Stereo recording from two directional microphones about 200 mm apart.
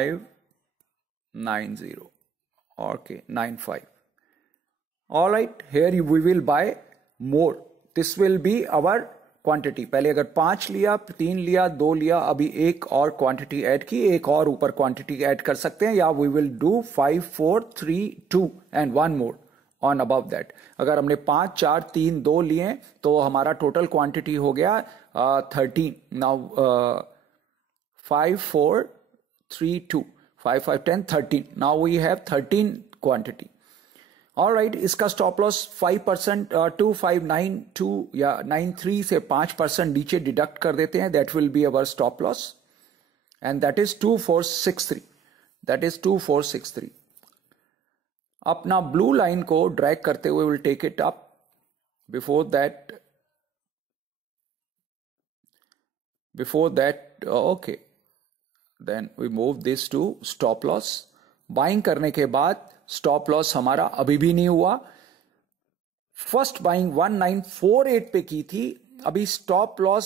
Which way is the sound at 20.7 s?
20° right (ahead or behind).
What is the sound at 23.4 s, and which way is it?
Speech, 20° right (ahead or behind).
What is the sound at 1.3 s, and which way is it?
Speech, 5° right (ahead or behind).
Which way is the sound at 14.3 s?
15° right (ahead or behind).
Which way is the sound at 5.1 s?
10° right (ahead or behind).